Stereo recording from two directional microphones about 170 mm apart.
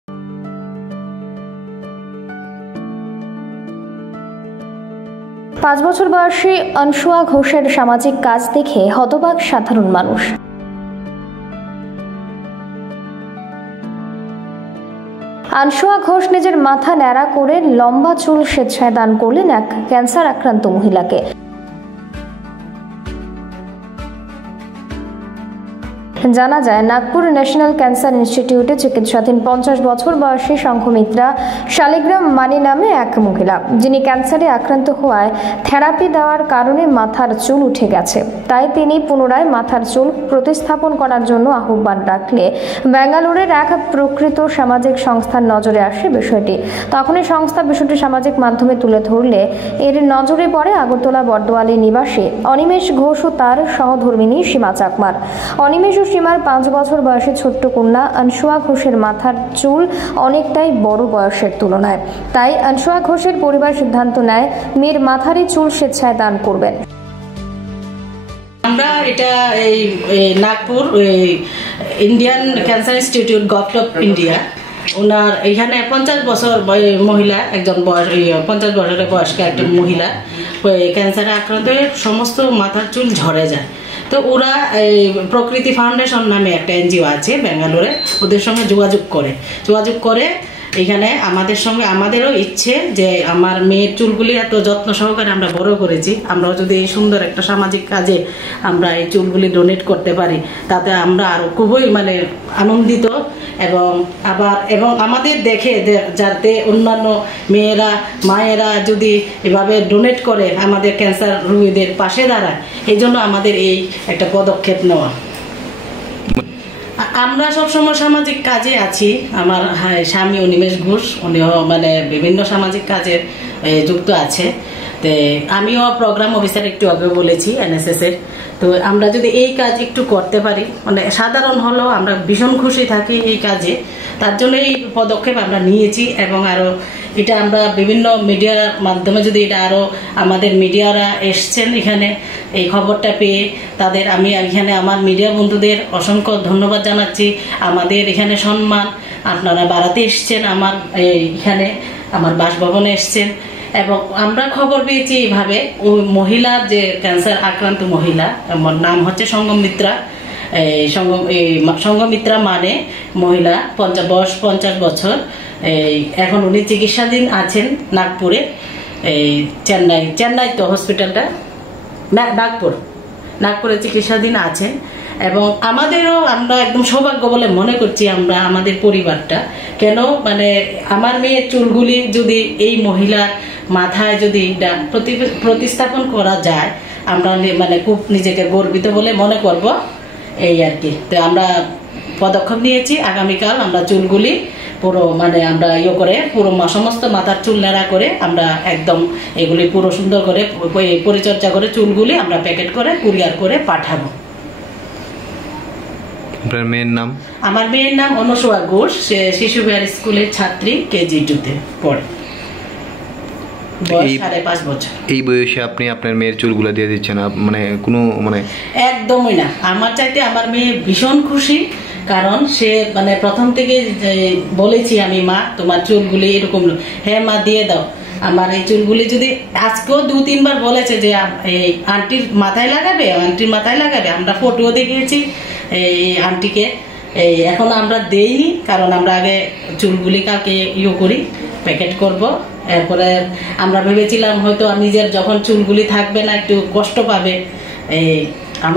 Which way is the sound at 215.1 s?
10° right (ahead or behind).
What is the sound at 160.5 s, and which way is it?
Speech, 10° left (ahead or behind).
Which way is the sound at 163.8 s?
10° left (ahead or behind).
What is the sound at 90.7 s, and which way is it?
Speech, 40° left (ahead or behind).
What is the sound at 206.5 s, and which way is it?
Speech, 10° right (ahead or behind).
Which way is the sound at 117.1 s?
40° left (ahead or behind).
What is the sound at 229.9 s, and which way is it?
A woman's voice, 15° left (ahead or behind).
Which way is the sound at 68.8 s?
35° left (ahead or behind).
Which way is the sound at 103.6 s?
40° left (ahead or behind).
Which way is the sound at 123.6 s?
45° left (ahead or behind).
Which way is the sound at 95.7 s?
15° left (ahead or behind).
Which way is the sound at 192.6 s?
15° left (ahead or behind).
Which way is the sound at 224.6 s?
10° left (ahead or behind).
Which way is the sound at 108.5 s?
40° left (ahead or behind).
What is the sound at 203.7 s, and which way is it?
A woman's voice, 15° left (ahead or behind).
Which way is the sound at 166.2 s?
10° left (ahead or behind).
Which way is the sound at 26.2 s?
5° right (ahead or behind).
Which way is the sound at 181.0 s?
10° left (ahead or behind).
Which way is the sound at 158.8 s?
35° left (ahead or behind).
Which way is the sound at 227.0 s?
15° left (ahead or behind).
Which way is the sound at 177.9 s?
10° left (ahead or behind).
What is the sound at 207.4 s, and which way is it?
A woman's voice, 20° left (ahead or behind).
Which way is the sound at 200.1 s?
10° left (ahead or behind).